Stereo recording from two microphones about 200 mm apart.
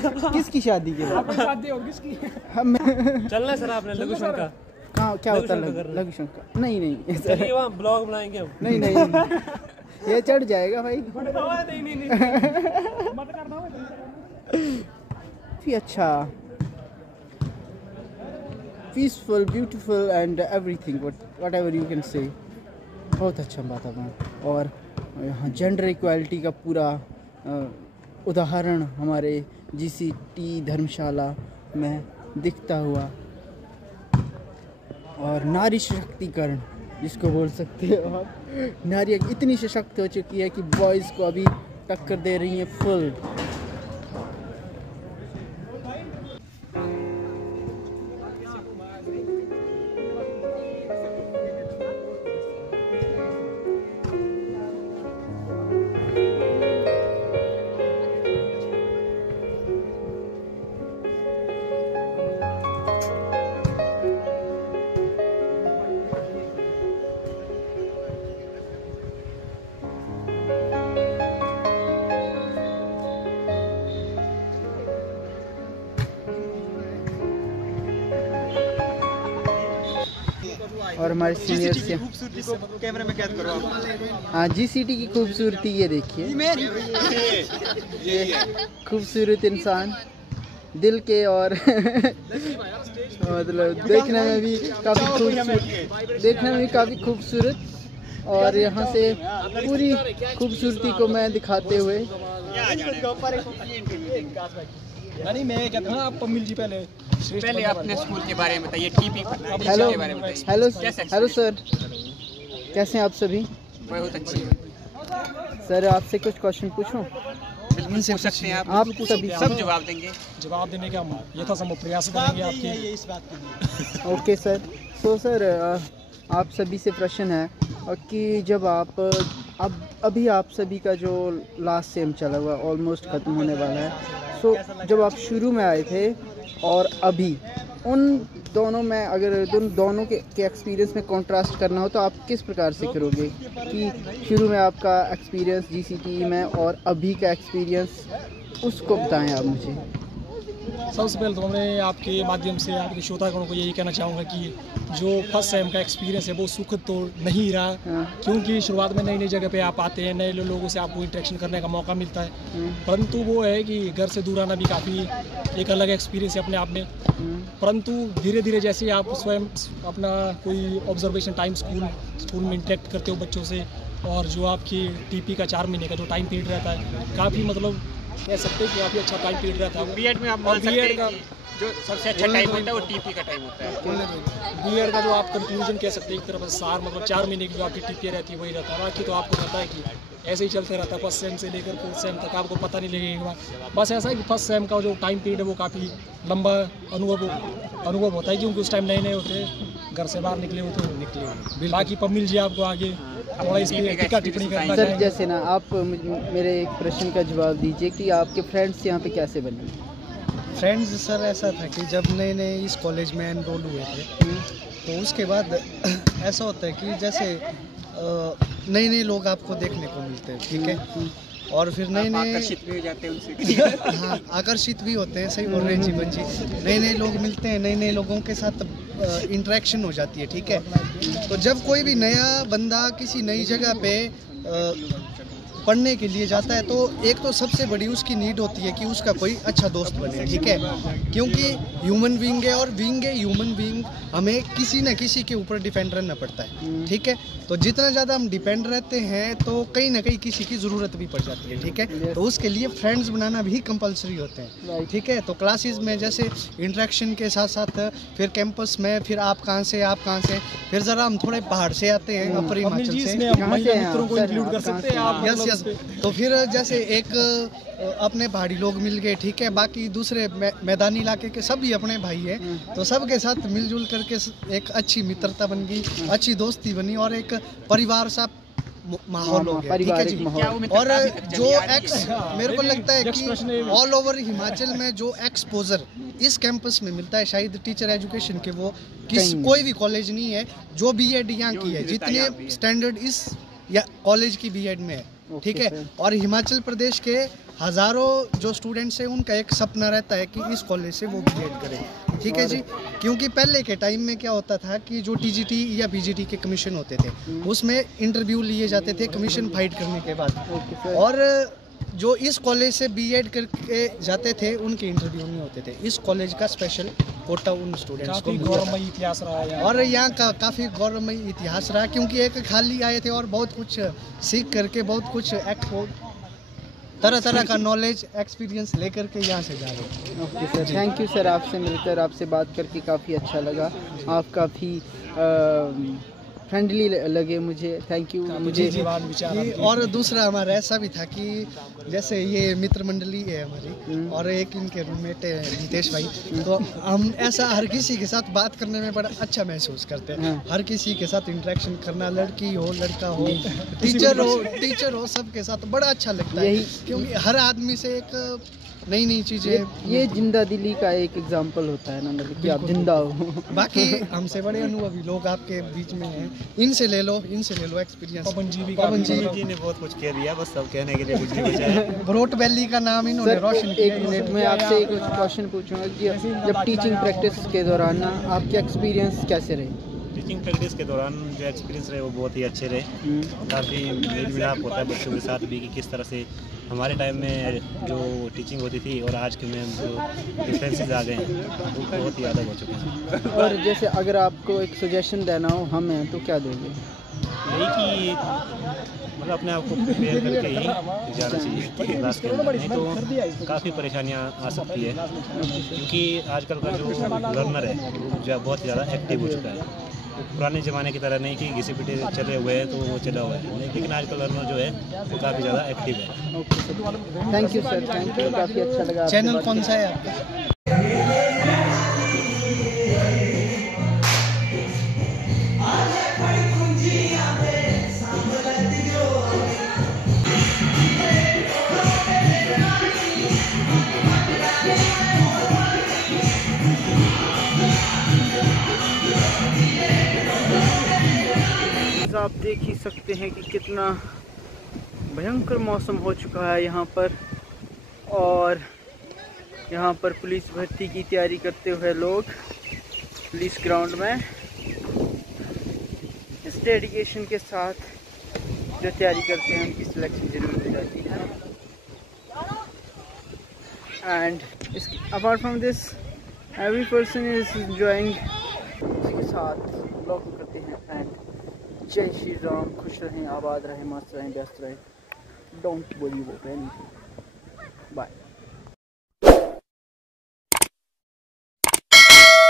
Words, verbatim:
किसकी शादी के बाद शादी और किसकी? चलना सर आपने लघु शंका। हाँ क्या होता है लघु शंका? नहीं नहीं चलिए वहाँ ब्लॉग बनाएंगे हम। नहीं नहीं ये चढ़ जाएगा भाई। नहीं नहीं नहीं मत करना। अच्छा peaceful beautiful and everything what ever you can say. बहुत अच्छा वातावरण और यहाँ जेंडर इक्वालिटी का पूरा उदाहरण हमारे जीसीटी धर्मशाला में दिखता हुआ और नारी सशक्तिकरण जिसको बोल सकते हो आप। नारियाँ इतनी सशक्त हो चुकी है कि बॉयज़ को अभी टक्कर दे रही हैं फुल। और हमारे सीनियर से खूबसूरती को कैमरे में कैद करो आप। हाँ जीसीटी की खूबसूरती ये देखिए, ये खूबसूरत इंसान दिल के और मतलब देखने में भी काफ़ी खूबसूरत, देखने में भी काफ़ी खूबसूरत। और यहाँ से पूरी खूबसूरती को मैं दिखाते हुए नहीं मैं क्या था आप पमिल जी पहले पहले अपने स्कूल के बारे में बताइए। TP hello hello hello sir, कैसे हैं आप सभी? बहुत अच्छे सर। आपसे कुछ क्वेश्चन पूछूं? बिल्कुल पूछ सकते हैं आप। आप सभी सब जवाब देंगे। जवाब देने का हम यथासंभव प्रयास करेंगे आपके इस बात के लिए। Okay sir. तो सर आप सभी से प्रश्न है कि जब आप अब अभी आप सभी का जो लास्ट सेम चला हुआ ऑलमोस्ट ख़त्म होने वाला है, सो जब आप शुरू में आए थे और अभी उन दोनों में अगर उन दोनों के, के एक्सपीरियंस में कंट्रास्ट करना हो तो आप किस प्रकार से करोगे कि शुरू में आपका एक्सपीरियंस जीसीटी में और अभी का एक्सपीरियंस, उसको बताएं आप मुझे। सबसे पहले तो मैं आपके माध्यम से आपके श्रोतागणों को यही कहना चाहूँगा कि जो फर्स्ट सेम का एक्सपीरियंस है वो सुखद तो नहीं रहा। हाँ। क्योंकि शुरुआत में नई नई जगह पे आप आते हैं, नए लोगों से आपको इंटरेक्शन करने का मौका मिलता है, परंतु वो है कि घर से दूर आना भी काफ़ी एक अलग एक्सपीरियंस है अपने आप में। परंतु धीरे धीरे जैसे आप स्वयं अपना कोई ऑब्जर्वेशन टाइम स्कूल स्कूल में इंटरेक्ट करते हो बच्चों से, और जो आपकी टीपी का चार महीने का जो टाइम पीरियड रहता है काफ़ी मतलब कह सकते हैं कि काफ़ी अच्छा टाइम पीरियड रहता है। बीएड में आप मान सकते हैं कि जो सबसे अच्छा टाइम होता है वो टीपी का टाइम होता है। बीएड का जो आप कंक्लूजन कह सकते हैं एक तरफ से सार मतलब चार महीने की जो आपकी टीपी रहती है वही रहता है। बाकी तो आपको पता है कि ऐसे ही चलते रहता है, फर्स्ट सेम से लेकर फोर्थ सेम तक आपको पता नहीं लगेगा। बस ऐसा है कि फर्स्ट सेम का जो टाइम पीरियड है वो काफ़ी लंबा अनुभव अनुभव होता है, क्योंकि उस टाइम नए नए होते हैं, घर से बाहर निकले होते हैं निकले। बाकी पमिल जी आपको आगे थोड़ा इस पर टीका टिप्पणी करना सर। जैसे ना आप मेरे एक प्रश्न का जवाब दीजिए कि आपके फ्रेंड्स यहाँ पे कैसे बने? फ्रेंड्स सर ऐसा था कि जब नए नए इस कॉलेज में एनरोल हुए थे तो उसके बाद ऐसा होता है कि जैसे नए नए लोग आपको देखने को मिलते हैं, ठीक है, और फिर नए नए आकर्षित भी हो जाते हैं उनसे। हाँ आकर्षित भी होते हैं, सही बोल रहे हैं जीवन जी। नए नए लोग मिलते हैं, नए नए लोगों के साथ इंटरेक्शन हो जाती है, ठीक है। तो जब कोई भी नया बंदा किसी नई जगह पे पढ़ने के लिए जाता है तो एक तो सबसे बड़ी उसकी नीड होती है कि उसका कोई अच्छा दोस्त बने, ठीक है, क्योंकि ह्यूमन बीइंग है और बीइंग ए ह्यूमन बीइंग हमें किसी न किसी के ऊपर डिपेंड रहना पड़ता है, ठीक है। तो जितना ज़्यादा हम डिपेंड रहते हैं तो कहीं ना कहीं किसी की ज़रूरत भी पड़ जाती है, ठीक है। तो उसके लिए फ्रेंड्स बनाना भी कंपलसरी होते हैं, ठीक है। तो क्लासेस में जैसे इंटरेक्शन के साथ साथ फिर कैंपस में फिर आप कहाँ से आप कहाँ से फिर ज़रा हम थोड़े पहाड़ से आते हैं, अपर हिमाचल से, मित्रों को इंक्लूड कर सकते हैं आप। Yes yes. तो फिर जैसे एक अपने पहाड़ी लोग मिल गए, ठीक है, बाकी दूसरे मैदानी इलाके के सभी अपने भाई हैं, तो सबके साथ मिलजुल करके एक अच्छी मित्रता बन गई, अच्छी दोस्ती बनी और एक परिवार सा माहौल हो गया, ठीक है जी। और जो एक्स मेरे को लगता है कि ऑल ओवर हिमाचल में जो एक्सपोजर इस कैंपस में मिलता है, शायद टीचर एजुकेशन के वो किस कोई भी कॉलेज नहीं है जो बी एड यहाँ की है जितने स्टैंडर्ड इस या कॉलेज की बी एड में है, ठीक है। और हिमाचल प्रदेश के हज़ारों जो स्टूडेंट्स हैं उनका एक सपना रहता है कि इस कॉलेज से वो बी एड करें, ठीक है जी। क्योंकि पहले के टाइम में क्या होता था कि जो टीजीटी या बीजीटी के कमीशन होते थे उसमें इंटरव्यू लिए जाते थे कमीशन फाइट करने के बाद, और जो इस कॉलेज से बीएड करके जाते थे उनके इंटरव्यू नहीं होते थे। इस कॉलेज का स्पेशल कोटा उन स्टूडेंट्स को गौरवमयी इतिहास रहा है और यहाँ का काफ़ी गौरवमयी इतिहास रहा, क्योंकि एक खाली आए थे और बहुत कुछ सीख करके बहुत कुछ एक्सपोर्ट तरह तरह का नॉलेज एक्सपीरियंस लेकर के यहाँ से जा रहे हैं। Okay sir, thank you sir, आपसे मिलकर आपसे बात करके काफ़ी अच्छा लगा, आप काफ़ी फ्रेंडली लगे मुझे, थैंक यू। मुझे और दूसरा हमारा ऐसा भी था कि जैसे ये मित्र मंडली है हमारी और एक इनके रूममेट है जितेश भाई, तो हम ऐसा हर किसी के साथ बात करने में बड़ा अच्छा महसूस करते हैं। हर किसी के साथ इंटरेक्शन करना, लड़की हो लड़का हो टीचर हो टीचर हो सबके साथ बड़ा अच्छा लगता है, क्योंकि हर आदमी से एक नई नई चीज़ें, ये जिंदा दिली का एक एग्जाम्पल होता है ना, मतलब कि आप जिंदा हो। बाकी हमसे बड़े अनुभवी लोग आपके बीच में हैं, इनसे ले लो इनसे ले लो एक्सपीरियंस। पवन जी भी पवन जी ने बहुत कुछ कह दिया, बस सब कहने के लिए कुछ नहीं बचा है। ब्रोट वैली का नाम इन्होंने रोशन किया। एक मिनट में आपसे एक क्वेश्चन पूछूंगा कि जब टीचिंग प्रैक्टिस के दौरान ना आपके एक्सपीरियंस कैसे रहे? टीचिंग प्रैक्टिस के दौरान जो एक्सपीरियंस रहे वो बहुत ही अच्छे रहे, काफ़ी मेल मिलाप होता है बच्चों के साथ भी कि किस तरह से हमारे टाइम में जो टीचिंग होती थी और आज के में जो डिफरेंसेस आ गए हैं वो बहुत ही ज़्यादा हो चुके हैं। और जैसे अगर आपको एक सजेशन देना हो हमें तो क्या दोगे? यही कि मतलब अपने आप को प्रिपेयर करके ही जाना चाहिए क्लास के अंदर, नहीं तो काफ़ी परेशानियाँ आ सकती है, क्योंकि आजकल का जो लर्नर है वो बहुत ज़्यादा एक्टिव हो चुका है। पुराने ज़माने की तरह नहीं कि घिसे पिटे चले हुए हैं तो वो चला हुआ है, लेकिन आजकल लर्नर जो है वो काफ़ी ज़्यादा एक्टिव है। Thank you sir, thank you, काफ़ी अच्छा लगा। चैनल कौन सा है आपका? आप देख ही सकते हैं कि कितना भयंकर मौसम हो चुका है यहाँ पर, और यहाँ पर पुलिस भर्ती की तैयारी करते हुए लोग पुलिस ग्राउंड में इस डेडिकेशन के साथ जो तैयारी करते हैं उनकी सिलेक्शन जरूर हो जाती है। And apart from this every person is enjoying, इसके साथ ब्लॉग करते हैं। एंड जय श्री राम, खुश रहें, आबाद रहें, मस्त रहें, व्यस्त रहें, don't worry about anything, bye.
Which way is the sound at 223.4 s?
Centre (ahead or behind).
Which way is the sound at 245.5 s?
30° right (ahead or behind).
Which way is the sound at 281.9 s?
15° right (ahead or behind).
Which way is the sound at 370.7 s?
10° right (ahead or behind).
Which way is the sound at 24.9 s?
20° left (ahead or behind).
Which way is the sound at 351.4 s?
40° right (ahead or behind).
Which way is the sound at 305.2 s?
15° right (ahead or behind).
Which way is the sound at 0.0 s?
20° left (ahead or behind).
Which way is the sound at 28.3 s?
20° left (ahead or behind).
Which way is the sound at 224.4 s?
15° right (ahead or behind).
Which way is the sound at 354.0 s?
15° right (ahead or behind).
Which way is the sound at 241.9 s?
15° right (ahead or behind).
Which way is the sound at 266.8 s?
15° right (ahead or behind).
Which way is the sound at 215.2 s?
35° right (ahead or behind).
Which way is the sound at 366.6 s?
30° right (ahead or behind).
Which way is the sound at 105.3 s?
15° right (ahead or behind).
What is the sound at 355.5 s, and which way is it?
Speech, 15° right (ahead or behind).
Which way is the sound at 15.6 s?
15° left (ahead or behind).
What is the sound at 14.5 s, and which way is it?
Speech, 25° left (ahead or behind).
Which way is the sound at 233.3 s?
15° right (ahead or behind).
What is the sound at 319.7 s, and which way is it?
Speech, 15° right (ahead or behind).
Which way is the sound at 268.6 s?
15° right (ahead or behind).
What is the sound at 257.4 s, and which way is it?
Speech, 10° right (ahead or behind).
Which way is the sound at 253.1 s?
35° right (ahead or behind).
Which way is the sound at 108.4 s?
5° right (ahead or behind).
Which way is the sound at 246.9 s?
15° right (ahead or behind).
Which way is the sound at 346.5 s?
25° right (ahead or behind).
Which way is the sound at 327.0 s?
10° right (ahead or behind).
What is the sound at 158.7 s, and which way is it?
Speech, 15° right (ahead or behind).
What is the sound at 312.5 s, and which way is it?
Speech, 15° right (ahead or behind).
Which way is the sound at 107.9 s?
15° right (ahead or behind).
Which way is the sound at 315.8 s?
15° right (ahead or behind).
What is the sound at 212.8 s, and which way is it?
Speech, 25° right (ahead or behind).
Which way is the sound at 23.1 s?
20° left (ahead or behind).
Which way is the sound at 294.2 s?
20° right (ahead or behind).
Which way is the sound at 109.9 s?
15° right (ahead or behind).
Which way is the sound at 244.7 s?
15° right (ahead or behind).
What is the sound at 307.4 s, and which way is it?
Speech, 15° right (ahead or behind).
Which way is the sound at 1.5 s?
30° right (ahead or behind).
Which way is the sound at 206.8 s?
10° right (ahead or behind).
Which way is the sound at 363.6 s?
20° right (ahead or behind).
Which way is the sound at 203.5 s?
Centre (ahead or behind).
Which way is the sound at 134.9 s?
Centre (ahead or behind).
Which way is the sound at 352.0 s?
15° right (ahead or behind).